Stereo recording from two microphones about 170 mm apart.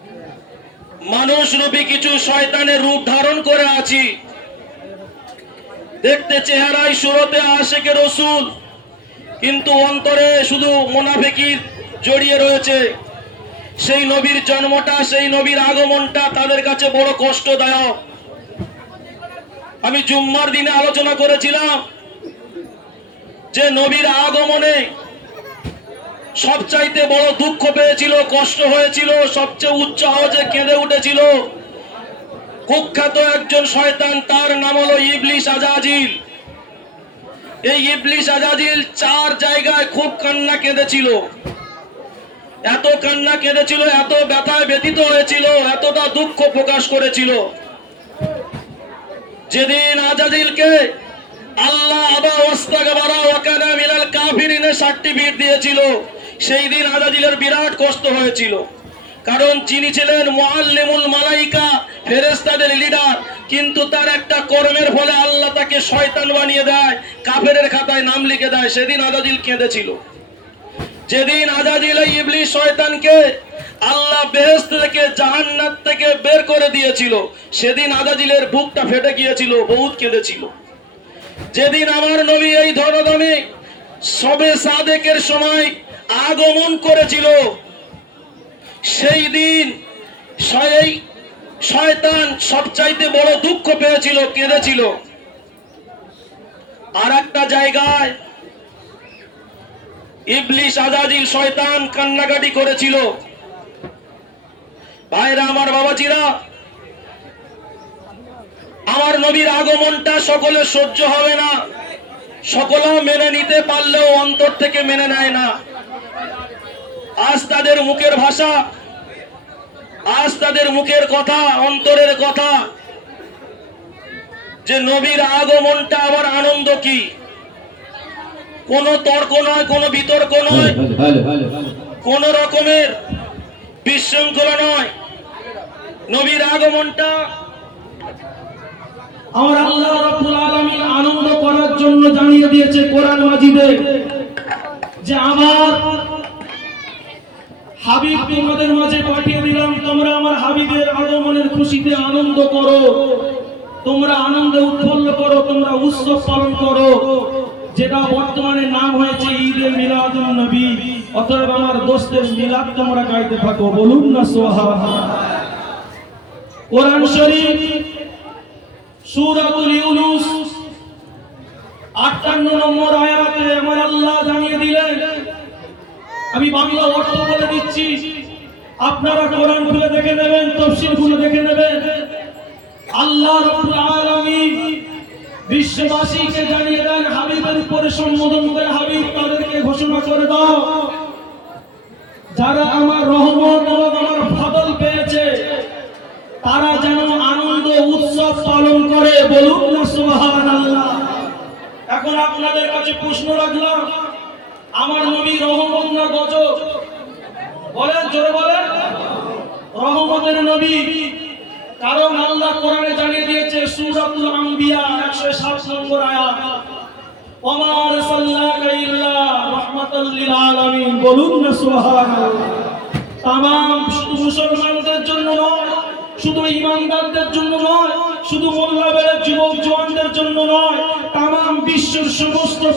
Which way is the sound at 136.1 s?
60° left (ahead or behind).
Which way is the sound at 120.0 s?
60° left (ahead or behind).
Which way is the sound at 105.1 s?
55° left (ahead or behind).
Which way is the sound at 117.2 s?
60° left (ahead or behind).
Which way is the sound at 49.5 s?
55° left (ahead or behind).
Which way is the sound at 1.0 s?
55° left (ahead or behind).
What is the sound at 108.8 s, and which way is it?
A man's voice, 60° left (ahead or behind).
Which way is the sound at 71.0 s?
55° left (ahead or behind).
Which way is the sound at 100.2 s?
60° left (ahead or behind).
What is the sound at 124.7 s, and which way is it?
A man's voice, 60° left (ahead or behind).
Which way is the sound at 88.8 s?
55° left (ahead or behind).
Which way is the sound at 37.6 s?
60° left (ahead or behind).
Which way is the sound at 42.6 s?
60° left (ahead or behind).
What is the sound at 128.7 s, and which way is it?
A man's voice, 55° left (ahead or behind).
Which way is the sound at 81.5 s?
55° left (ahead or behind).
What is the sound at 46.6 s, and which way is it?
A man's voice, 60° left (ahead or behind).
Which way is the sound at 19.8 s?
55° left (ahead or behind).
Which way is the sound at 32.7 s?
60° left (ahead or behind).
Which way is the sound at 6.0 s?
60° left (ahead or behind).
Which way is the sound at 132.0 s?
60° left (ahead or behind).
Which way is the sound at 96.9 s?
55° left (ahead or behind).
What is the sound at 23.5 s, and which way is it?
Speech, 55° left (ahead or behind).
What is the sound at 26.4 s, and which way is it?
Speech, 55° left (ahead or behind).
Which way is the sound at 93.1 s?
60° left (ahead or behind).